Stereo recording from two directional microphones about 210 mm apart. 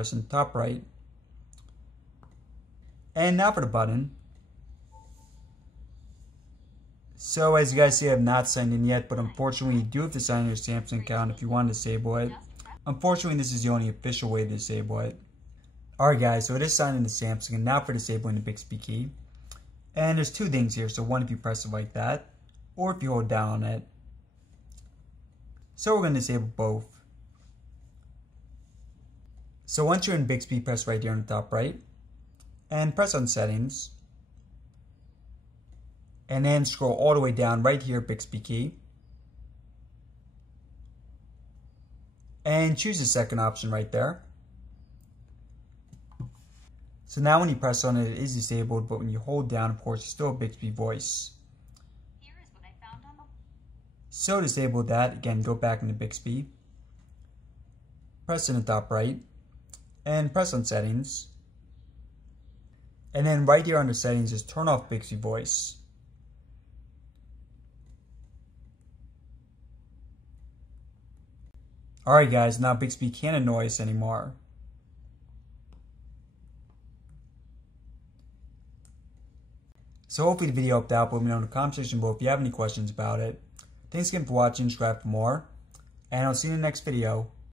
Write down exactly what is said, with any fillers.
in the top right. And now for the button. So as you guys see, I have not signed in yet, but unfortunately you do have to sign in your Samsung account if you want to disable it. Unfortunately, this is the only official way to disable it. Alright guys, so it is signed in to Samsung, and now for disabling the Bixby key. And there's two things here, so one if you press it like that, or if you hold down on it. So we're going to disable both. So once you're in Bixby, press right here on the top right, and press on settings. And then scroll all the way down right here, Bixby key. And choose the second option right there. So now when you press on it, it is disabled, but when you hold down, of course, it's still a Bixby voice. Here is what I found on the... So disable that, again, go back into Bixby. Press in the top right, and press on settings. And then right here under settings is turn off Bixby voice. Alright guys, now Bixby can't annoy us anymore. So hopefully the video helped out. Let me know in the comment section below if you have any questions about it. Thanks again for watching. Subscribe for more. And I'll see you in the next video.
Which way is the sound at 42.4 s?
20° right (ahead or behind).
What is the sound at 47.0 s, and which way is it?
Speech, 15° right (ahead or behind).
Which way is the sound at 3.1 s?
20° right (ahead or behind).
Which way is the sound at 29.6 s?
20° right (ahead or behind).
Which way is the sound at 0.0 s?
20° right (ahead or behind).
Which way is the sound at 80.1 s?
20° right (ahead or behind).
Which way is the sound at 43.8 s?
20° right (ahead or behind).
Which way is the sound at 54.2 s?
20° right (ahead or behind).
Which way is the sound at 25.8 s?
15° right (ahead or behind).